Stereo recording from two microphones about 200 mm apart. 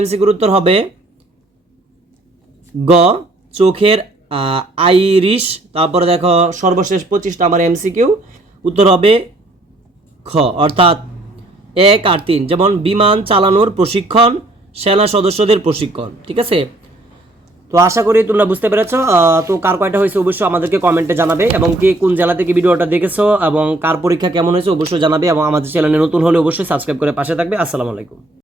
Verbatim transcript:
এমসিকিউর উত্তর হবে গ চোখের আইরিশ। তারপরে দেখো সর্বশেষ পঁচিশটা আমার এমসিকিউ, উত্তর হবে খ অর্থাৎ এক আর তিন, যেমন বিমান চালানোর প্রশিক্ষণ, সেনা সদস্যদের প্রশিক্ষণ। ঠিক আছে, তো আশা করি তোমরা বুঝতে পেরেছো। তো কার কয়টা হয়েছে অবশ্যই আমাদেরকে কমেন্টে জানাবে, এবং কে কোন জেলা থেকে ভিডিওটা দেখেছো এবং কার পরীক্ষা কেমন হয়েছে অবশ্যই জানাবে, এবং আমাদের চ্যানেলে নতুন হলে অবশ্যই সাবস্ক্রাইব করে পাশে থাকবে। আসসালামু আলাইকুম।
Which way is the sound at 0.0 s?
30° right (ahead or behind).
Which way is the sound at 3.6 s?
30° right (ahead or behind).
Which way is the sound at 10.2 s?
30° right (ahead or behind).